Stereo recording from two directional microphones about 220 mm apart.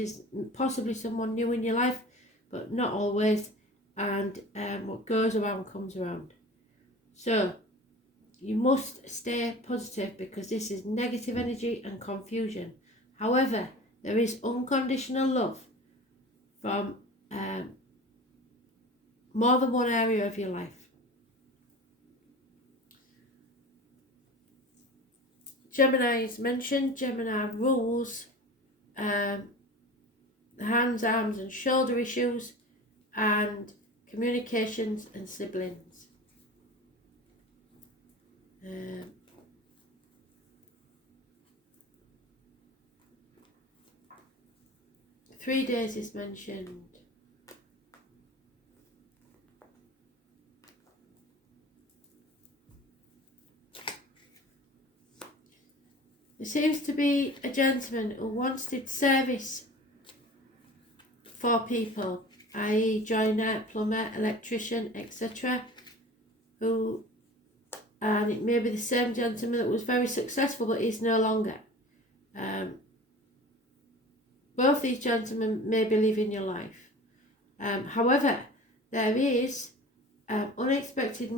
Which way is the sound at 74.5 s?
35° left (ahead or behind).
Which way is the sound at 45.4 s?
35° left (ahead or behind).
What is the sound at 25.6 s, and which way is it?
A woman's voice, 40° left (ahead or behind).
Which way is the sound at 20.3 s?
30° left (ahead or behind).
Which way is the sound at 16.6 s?
30° left (ahead or behind).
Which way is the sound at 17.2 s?
30° left (ahead or behind).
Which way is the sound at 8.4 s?
30° left (ahead or behind).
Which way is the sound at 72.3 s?
35° left (ahead or behind).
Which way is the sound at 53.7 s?
25° left (ahead or behind).